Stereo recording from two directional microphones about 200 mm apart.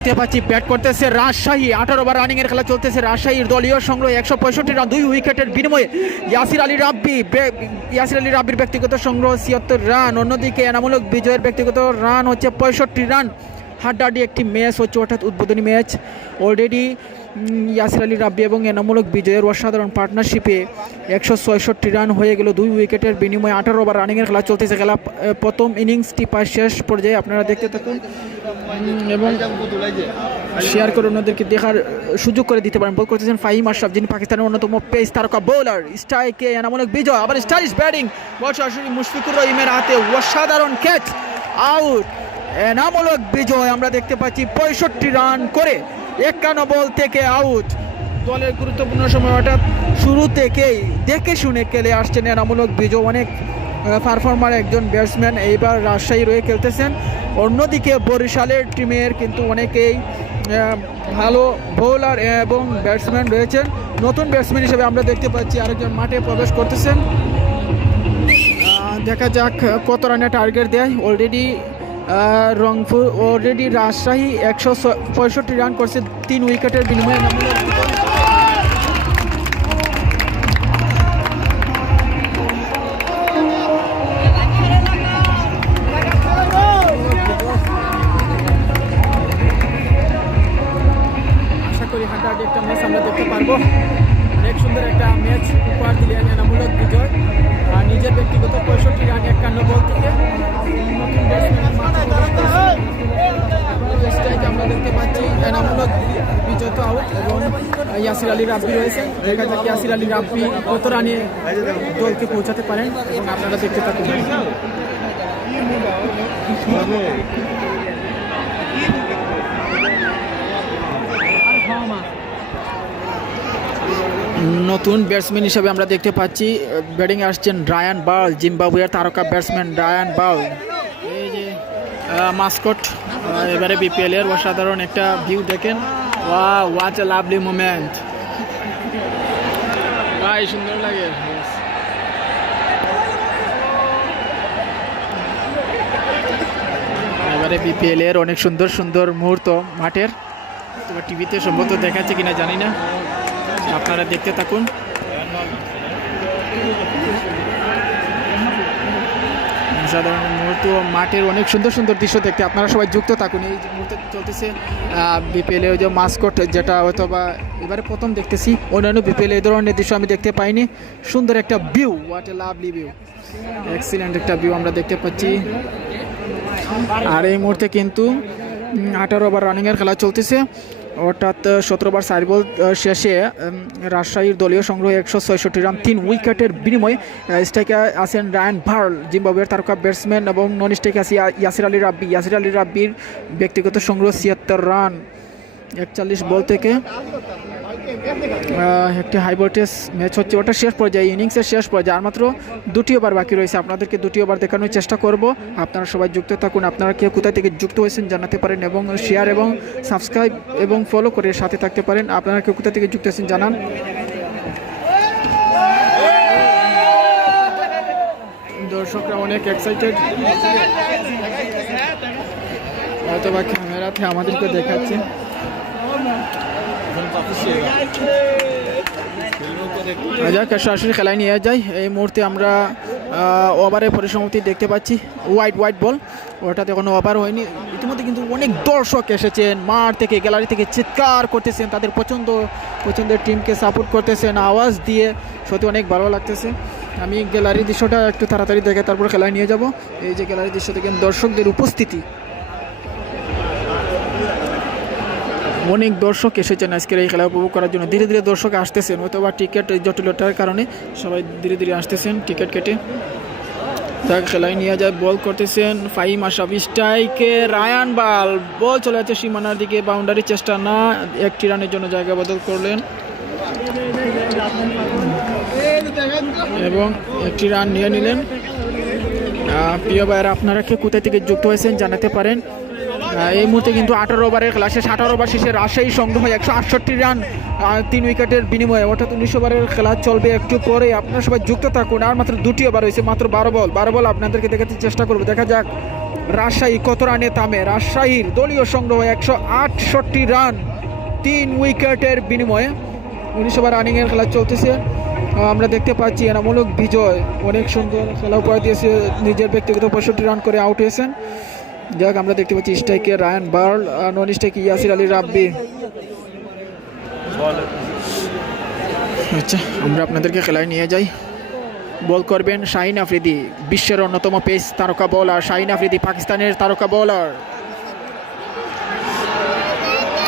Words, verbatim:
দেখতে পাচ্ছি ব্যাট করতেছে রাজশাহী। আঠারো ওভার রানিং এর খেলা চলতেছে। রাজশাহীর দলীয় সংগ্রহ একশো পঁয়ষট্টি রান, দুই উইকেটের বিনিময়ে ইয়াসির আলী রাব্বি ইয়াসির আলী রাব্বির ব্যক্তিগত সংগ্রহ ছিয়াত্তর রান। অন্যদিকে এনামূলক বিজয়ের ব্যক্তিগত রান হচ্ছে পঁয়ষট্টি রান। হাড্ডাহাড্ডি একটি ম্যাচ হচ্ছে, অর্থাৎ উদ্বোধনী ম্যাচ। অলরেডি ইয়াসির আলী রাব্বি এবং এনামূলক বিজয়ের অসাধারণ পার্টনারশিপে একশো ছয়ষট্টি রান হয়ে গেল দুই উইকেটের বিনিময়ে। আঠারো ওভার রানিংয়ের খেলা চলতেছে। খেলা প্রথম ইনিংসটি প্রায় শেষ পর্যায়ে, আপনারা দেখতে থাকুন এবং শেয়ার করে অন্যদেরকে দেখার সুযোগ করে দিতে পারেন। বল করতেছেন ফাহিম আশরাফ, যিনি পাকিস্তানের অন্যতম পেস তারকা বোলার। স্ট্রাইকে এনামূলক বিজয়, আবার স্টাইলিশ ব্যাটিং, বল সরাসরি মুশফিকুর রহিমের হাতে, অসাধারণ ক্যাচ, আউট। এনামূলক বিজয় আমরা দেখতে পাচ্ছি পঁয়ষট্টি রান করে একান্ন বল থেকে আউট। দলের গুরুত্বপূর্ণ সময় অর্থাৎ শুরু থেকেই দেখে শুনে খেলে আসছেন এনামূলক বিজয়, অনেক পারফর্মার একজন ব্যাটসম্যান। এইবার রাজশাহী রয়ে খেলতেছেন। অন্যদিকে বরিশালের টিমের কিন্তু অনেকেই ভালো বোলার এবং ব্যাটসম্যান রয়েছেন। নতুন ব্যাটসম্যান হিসেবে আমরা দেখতে পাচ্ছি আরেকজন মাঠে প্রবেশ করতেছেন। দেখা যাক কত রানে টার্গেট দেয়। অলরেডি রংপুর অলরেডি রাজশাহী একশো পঁয়ষট্টি রান করছে তিন উইকেটের বিনিময়ে। আশা করি হাড্ডাহাড্ডি একটা ম্যাচ আমরা দেখতে পারবো। অনেক সুন্দর একটা ম্যাচ উপহার দিলেন এনামূলক বিজয়। নিজের ব্যক্তিগত পঁয়ষট্টি রান একান্ন বল থেকে আমরা দেখতে পাচ্ছি এনামূলক বিজয় তো আউট এবং ইয়াসির আলী রাব্বি রয়েছেন। দেখা যাক ইয়াসির আলী রাব্বি কত রানে দলকে পৌঁছাতে পারেন এবং আপনারা দেখতে থাকুন। নতুন ব্যাটসম্যান হিসেবে আমরা দেখতে পাচ্ছি ব্যাটিং আসছেন রায়ান বাল, জিম্বাবুয়ের তারকা ব্যাটসম্যান রায়ান বাল। এই যে মাস্কট, এবারে বিপিএল এর অসাধারণ একটা ভিউ দেখেন। Wow, what a lovely moment, ভাই সুন্দর লাগে। এবারে বিপিএল এর অনেক সুন্দর সুন্দর মুহূর্ত মাঠের, তবে টিভিতে সম্ভবত দেখাচ্ছে কিনা জানি না, আপনারা দেখতে থাকুন। সাধারণ মুহূর্ত মাঠের অনেক সুন্দর সুন্দর দৃশ্য দেখতে আপনারা সবাই যুক্ত থাকুন। এই মুহূর্তে চলতেছে বিপিএল এর যে মাস্কট, যেটা হয়তো বা এবারে প্রথম দেখতেছি। অন্যান্য বিপিএল এই ধরনের দৃশ্য আমি দেখতে পাইনি। সুন্দর একটা view, what a lovely view. Excellent একটা ভিউ আমরা দেখতে পাচ্ছি। আর এই মুহূর্তে কিন্তু আঠারো ওভার রানিংয়ের খেলা চলতেছে, অর্থাৎ সতেরো ওভার চার বল শেষে রাজশাহীর দলীয় সংগ্রহ একশো ছয়ষট্টি রান তিন উইকেটের বিনিময়ে স্ট্রাইকে আছেন রায়ান ভার্ল, জিম্বাবুয়ের তারকা ব্যাটসম্যান, এবং নন স্ট্রাইকে আছে ইয়াসির আলী রাব্বি। ইয়াসির আলী রাব্বির ব্যক্তিগত সংগ্রহ ছিয়াত্তর রান একচল্লিশ বল থেকে। একটি হাই ভোল্টেজ ম্যাচ হচ্ছে, ওটা শেষ পর্যায়ে, ইনিংসের শেষ পর্যায়ে, আর মাত্র দুটি ওভার বাকি রয়েছে। আপনাদেরকে দুটি ওভার দেখানোর চেষ্টা করব। আপনারা সবাই যুক্ত থাকুন। আপনারা কেউ কোথায় থেকে যুক্ত হয়েছেন জানাতে পারেন, এবং শেয়ার এবং সাবস্ক্রাইব এবং ফলো করে সাথে থাকতে পারেন। আপনারা কেউ কোথা থেকে যুক্ত হয়েছেন জানান। দর্শকরা অনেক এক্সাইটেড, হয়তো বা ক্যামেরাতে আমাদেরকে দেখাচ্ছে। সরাসরি খেলায় নিয়ে যাই। এই মুহূর্তে আমরা ওভারের পরিসমাপ্তি দেখতে পাচ্ছি। হোয়াইট হোয়াইট বল, ওটাতে কোনো ওভার হয়নি। ইতিমধ্যে কিন্তু অনেক দর্শক এসেছেন মাঠ থেকে, গ্যালারি থেকে চিৎকার করতেছেন, তাদের পছন্দ পছন্দের টিমকে সাপোর্ট করতেছেন আওয়াজ দিয়ে। সত্যি অনেক ভালো লাগতেছে। আমি গ্যালারির দৃশ্যটা একটু তাড়াতাড়ি দেখে তারপর খেলায় নিয়ে যাব। এই যে গ্যালারির দৃশ্য থেকে দর্শকদের উপস্থিতি, অনেক দর্শক এসেছেন আজকের এই খেলা উপভোগ করার জন্য। ধীরে ধীরে দর্শক আসতেছেন, হয়তো বা টিকিট জটিলতার কারণে সবাই ধীরে ধীরে আসতেছেন টিকিট কেটে। তাকে খেলায় নিয়ে যায়, বল করতেছেন ফাহিম আশরাফ, স্ট্রাইকে রায়ান ভার্ল, বল চলে যাচ্ছে সীমানার দিকে, বাউন্ডারি চেষ্টা না, একটি রানের জন্য জায়গা বদল করলেন এবং একটি রান নিয়ে নিলেন। প্রিয় ভাইয়েরা, আপনারা কে কোথায় থেকে যুক্ত হয়েছেন জানাতে পারেন। এই মুহূর্তে কিন্তু আঠারো ওভারের খেলা শেষ। আঠারো ওভার শেষে রাজশাহী সংগ্রহ একশো আটষট্টি রান তিন উইকেটের বিনিময়ে, অর্থাৎ উনিশ ওভারের খেলা চলবে একটু পরে। আপনারা সবাই যুক্ত থাকুন। আর মাত্র দুটি ওভার হয়েছে, মাত্র বারো বল বারো বল আপনাদেরকে দেখাতে চেষ্টা করবো। দেখা যাক রাজশাহী কত রানে থামে। রাজশাহীর দলীয় সংগ্রহ একশো আটষট্টি রান তিন উইকেটের বিনিময়ে। উনিশ ওভার রানিংয়ের খেলা চলতেছে। আমরা দেখতে পাচ্ছি এনামূলক বিজয় অনেক সুন্দর খেলা উপহার দিয়েছে, নিজের ব্যক্তিগত পঁয়ষট্টি রান করে আউট হয়েছেন। যাক, আমরা দেখতে পাচ্ছি স্ট্রাইকে রায়ান ভার্ল, নন স্ট্রাইকে ইয়াসির আলী রাব্বি। আচ্ছা, আমরা আপনাদেরকে খেলায় নিয়ে যাই। বল করবেন শাহিন আফ্রিদি, বিশ্বের অন্যতম পেস তারকা বোলার শাহিন আফ্রিদি, পাকিস্তানের তারকা বোলার।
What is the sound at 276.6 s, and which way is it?
Speech, 5° left (ahead or behind).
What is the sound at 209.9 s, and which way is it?
Speech, 35° right (ahead or behind).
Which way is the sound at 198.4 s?
20° right (ahead or behind).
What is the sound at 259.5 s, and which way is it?
Speech, 30° right (ahead or behind).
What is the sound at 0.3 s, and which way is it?
Speech, 30° right (ahead or behind).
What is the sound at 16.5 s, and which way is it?
Speech, 25° right (ahead or behind).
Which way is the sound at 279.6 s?
5° left (ahead or behind).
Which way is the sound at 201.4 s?
35° right (ahead or behind).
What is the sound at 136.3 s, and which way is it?
Speech, 5° right (ahead or behind).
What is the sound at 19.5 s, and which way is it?
Speech, 40° right (ahead or behind).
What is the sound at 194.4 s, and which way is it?
Speech, 30° right (ahead or behind).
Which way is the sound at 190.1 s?
90° right.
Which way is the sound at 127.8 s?
35° right (ahead or behind).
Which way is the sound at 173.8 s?
15° right (ahead or behind).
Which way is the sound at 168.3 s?
35° right (ahead or behind).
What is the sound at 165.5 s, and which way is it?
Speech, 40° right (ahead or behind).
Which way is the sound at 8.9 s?
40° right (ahead or behind).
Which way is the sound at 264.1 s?
Centre (ahead or behind).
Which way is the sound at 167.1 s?
20° right (ahead or behind).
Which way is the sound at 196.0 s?
40° right (ahead or behind).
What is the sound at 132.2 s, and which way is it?
Speech, 5° right (ahead or behind).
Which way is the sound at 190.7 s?
35° right (ahead or behind).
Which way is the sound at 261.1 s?
10° right (ahead or behind).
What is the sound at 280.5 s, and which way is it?
Speech, 35° right (ahead or behind).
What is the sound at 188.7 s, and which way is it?
Speech, 35° right (ahead or behind).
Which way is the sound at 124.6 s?
Centre (ahead or behind).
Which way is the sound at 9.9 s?
25° right (ahead or behind).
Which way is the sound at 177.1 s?
25° right (ahead or behind).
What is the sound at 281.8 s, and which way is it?
Speech, 25° right (ahead or behind).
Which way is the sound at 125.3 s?
20° right (ahead or behind).